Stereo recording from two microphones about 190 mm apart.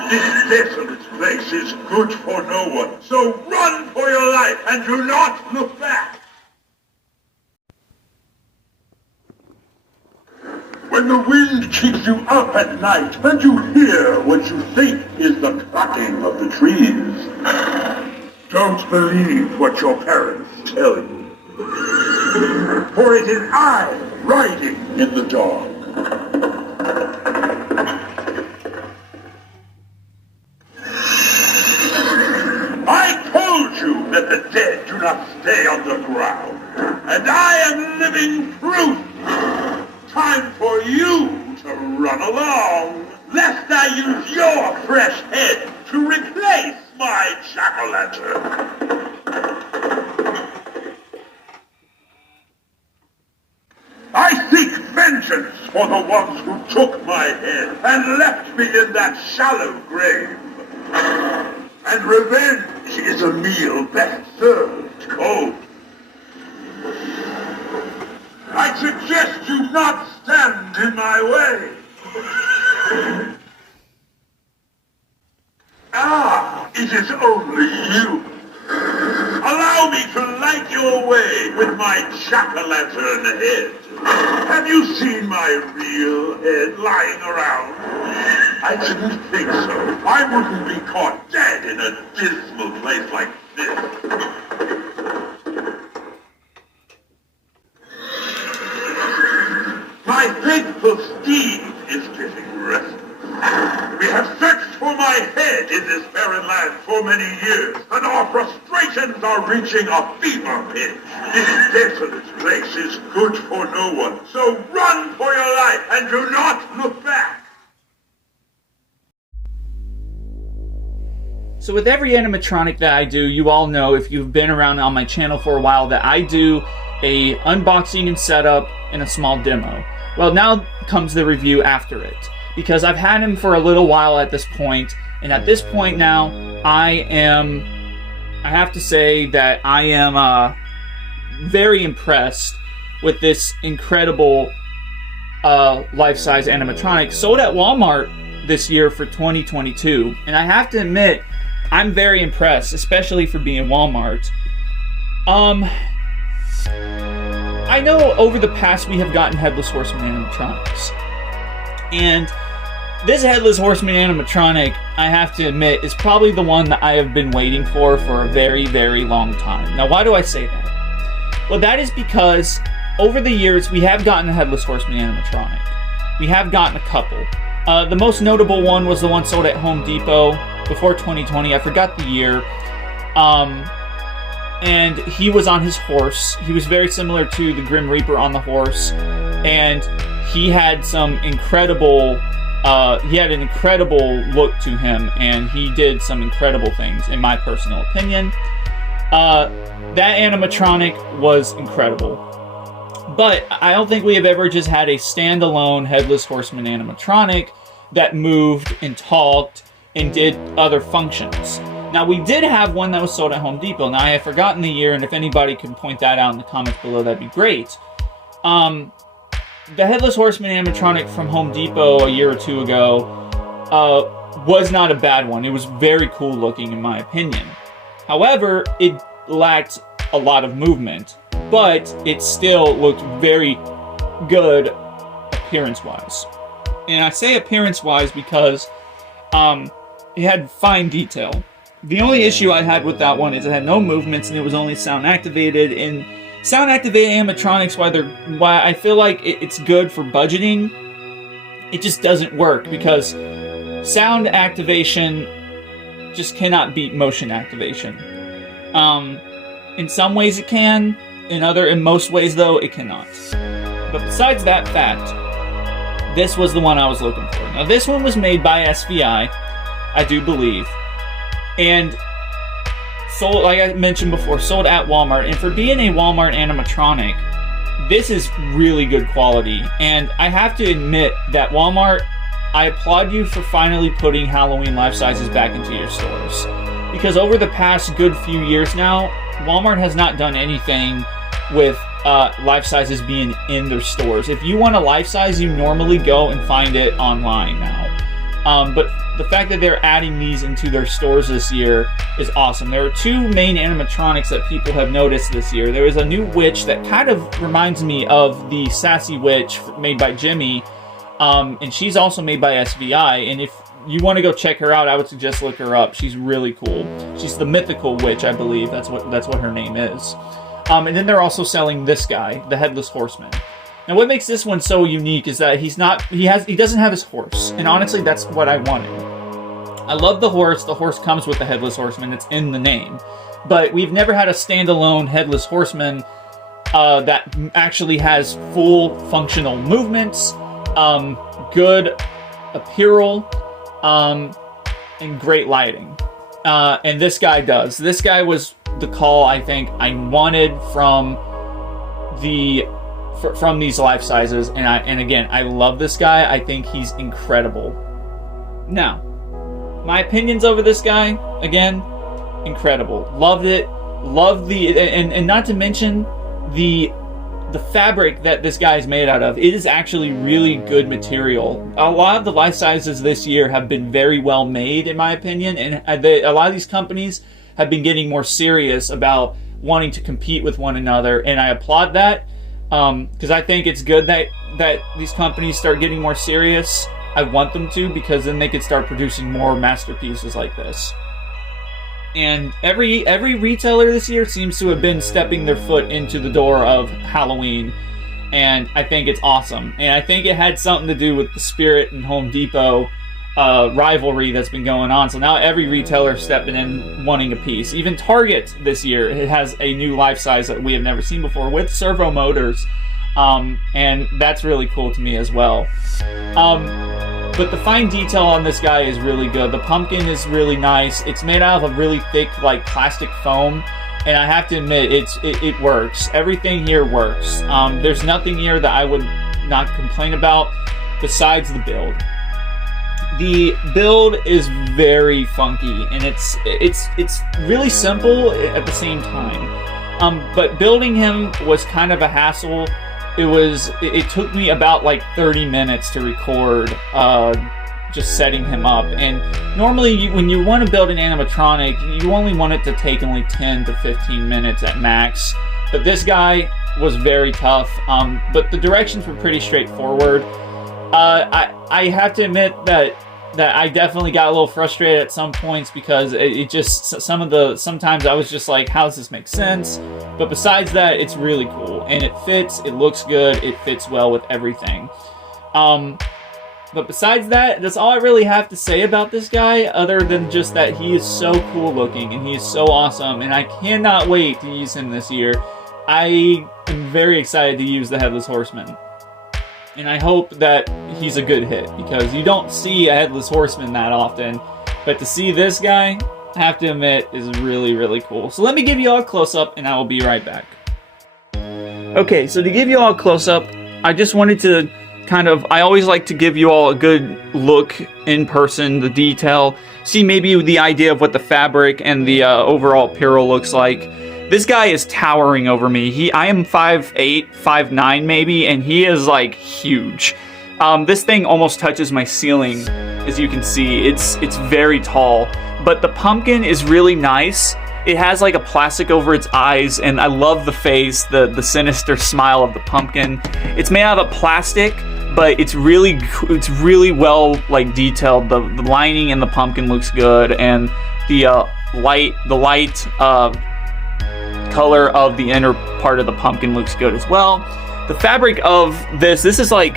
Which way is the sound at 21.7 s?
15° right (ahead or behind).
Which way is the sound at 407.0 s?
30° right (ahead or behind).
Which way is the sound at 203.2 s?
35° right (ahead or behind).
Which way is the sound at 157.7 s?
30° right (ahead or behind).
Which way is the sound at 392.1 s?
30° right (ahead or behind).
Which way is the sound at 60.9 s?
10° right (ahead or behind).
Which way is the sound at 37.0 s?
5° right (ahead or behind).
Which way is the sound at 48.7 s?
5° right (ahead or behind).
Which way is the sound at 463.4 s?
25° right (ahead or behind).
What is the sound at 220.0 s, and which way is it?
Speech, 35° right (ahead or behind).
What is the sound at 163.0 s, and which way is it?
Speech, 35° right (ahead or behind).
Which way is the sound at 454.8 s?
25° right (ahead or behind).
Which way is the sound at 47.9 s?
5° right (ahead or behind).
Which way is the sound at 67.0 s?
5° right (ahead or behind).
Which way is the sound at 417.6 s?
25° right (ahead or behind).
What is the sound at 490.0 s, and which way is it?
Speech, 30° right (ahead or behind).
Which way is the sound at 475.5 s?
25° right (ahead or behind).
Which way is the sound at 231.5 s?
30° right (ahead or behind).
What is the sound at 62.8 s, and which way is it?
Television, 15° right (ahead or behind).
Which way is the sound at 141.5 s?
20° right (ahead or behind).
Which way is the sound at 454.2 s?
25° right (ahead or behind).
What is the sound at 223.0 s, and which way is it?
Music, centre (ahead or behind).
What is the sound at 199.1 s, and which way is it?
Speech, 35° right (ahead or behind).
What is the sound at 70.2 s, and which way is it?
Speech, centre (ahead or behind).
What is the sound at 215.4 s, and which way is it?
Speech, 30° right (ahead or behind).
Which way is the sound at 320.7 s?
25° right (ahead or behind).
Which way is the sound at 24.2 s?
25° right (ahead or behind).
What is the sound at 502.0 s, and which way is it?
Speech, 15° right (ahead or behind).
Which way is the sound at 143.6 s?
25° right (ahead or behind).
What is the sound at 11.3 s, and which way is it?
A man's voice, 5° right (ahead or behind).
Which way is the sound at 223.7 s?
35° right (ahead or behind).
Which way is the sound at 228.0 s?
35° right (ahead or behind).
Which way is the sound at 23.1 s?
15° right (ahead or behind).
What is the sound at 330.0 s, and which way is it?
Speech, 25° right (ahead or behind).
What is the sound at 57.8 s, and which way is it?
A man's voice, 10° right (ahead or behind).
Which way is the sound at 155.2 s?
35° right (ahead or behind).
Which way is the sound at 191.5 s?
30° right (ahead or behind).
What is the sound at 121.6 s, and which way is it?
Speech, 20° right (ahead or behind).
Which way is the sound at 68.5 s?
Centre (ahead or behind).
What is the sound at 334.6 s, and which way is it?
Speech, 30° right (ahead or behind).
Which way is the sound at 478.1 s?
30° right (ahead or behind).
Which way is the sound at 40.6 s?
5° right (ahead or behind).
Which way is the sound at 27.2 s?
10° right (ahead or behind).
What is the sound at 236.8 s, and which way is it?
Speech, 35° right (ahead or behind).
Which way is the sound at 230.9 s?
Centre (ahead or behind).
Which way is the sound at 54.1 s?
10° right (ahead or behind).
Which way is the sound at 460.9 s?
25° right (ahead or behind).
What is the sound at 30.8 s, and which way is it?
Neigh, 15° right (ahead or behind).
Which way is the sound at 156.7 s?
Centre (ahead or behind).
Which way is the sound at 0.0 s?
5° right (ahead or behind).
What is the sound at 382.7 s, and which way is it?
Speech, 25° right (ahead or behind).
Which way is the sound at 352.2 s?
30° right (ahead or behind).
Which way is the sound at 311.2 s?
25° right (ahead or behind).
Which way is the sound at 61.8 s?
15° right (ahead or behind).